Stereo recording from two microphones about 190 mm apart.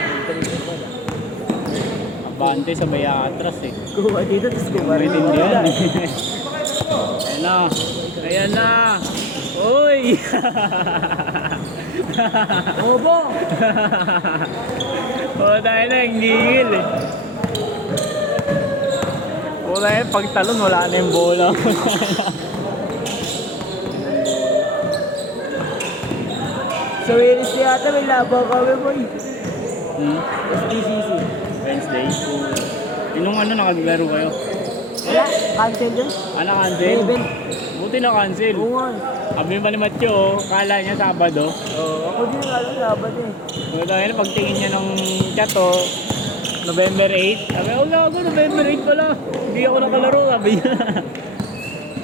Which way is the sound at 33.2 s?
40° left (ahead or behind).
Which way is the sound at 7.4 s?
35° right (ahead or behind).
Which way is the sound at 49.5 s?
55° right (ahead or behind).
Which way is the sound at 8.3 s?
60° right (ahead or behind).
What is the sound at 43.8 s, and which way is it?
Speech, 40° left (ahead or behind).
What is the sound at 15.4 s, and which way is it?
Speech, 65° right (ahead or behind).